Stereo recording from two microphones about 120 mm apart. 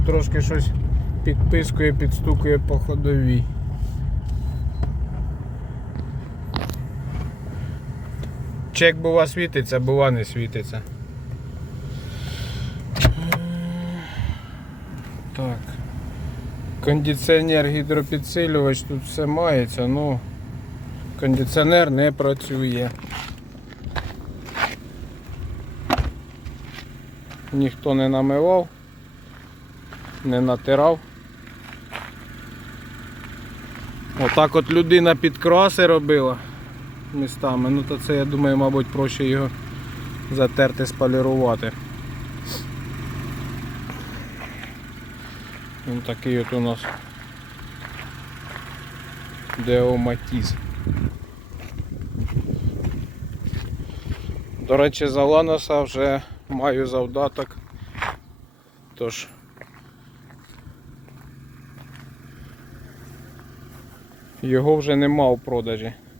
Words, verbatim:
Трошки щось підпискує, підстукує по ходовій. Чек бува світиться, бува не світиться. Так. Кондиціонер, гідропідсилювач, тут все мається, ну кондиціонер не працює. Ніхто не намивав, не натирав. Отак от людина підкраси робила містами. Ну то це, я думаю, мабуть, проще його затерти, сполірувати. Ось такий от у нас Део Матіз. До речі, за Ланоса вже маю завдаток, тож його вже нема у продажі.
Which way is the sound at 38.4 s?
Centre (ahead or behind).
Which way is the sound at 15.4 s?
15° left (ahead or behind).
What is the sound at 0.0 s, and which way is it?
Speech, 20° left (ahead or behind).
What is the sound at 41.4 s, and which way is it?
Speech, 10° left (ahead or behind).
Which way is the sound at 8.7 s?
5° left (ahead or behind).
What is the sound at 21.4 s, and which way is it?
Speech, 35° left (ahead or behind).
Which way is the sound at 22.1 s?
50° left (ahead or behind).